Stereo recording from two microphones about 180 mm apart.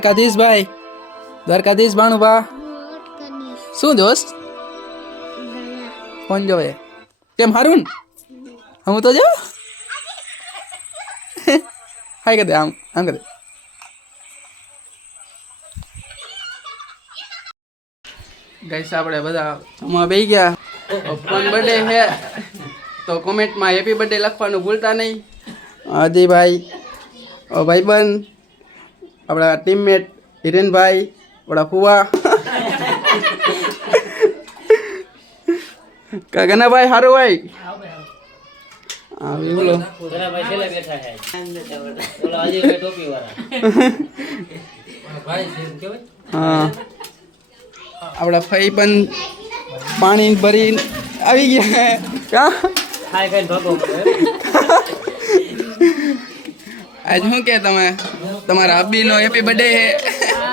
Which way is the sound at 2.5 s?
5° right (ahead or behind).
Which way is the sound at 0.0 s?
35° left (ahead or behind).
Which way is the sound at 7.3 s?
30° left (ahead or behind).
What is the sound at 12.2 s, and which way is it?
Speech, 20° left (ahead or behind).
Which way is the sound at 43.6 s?
Centre (ahead or behind).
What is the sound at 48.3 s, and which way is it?
Speech, 50° left (ahead or behind).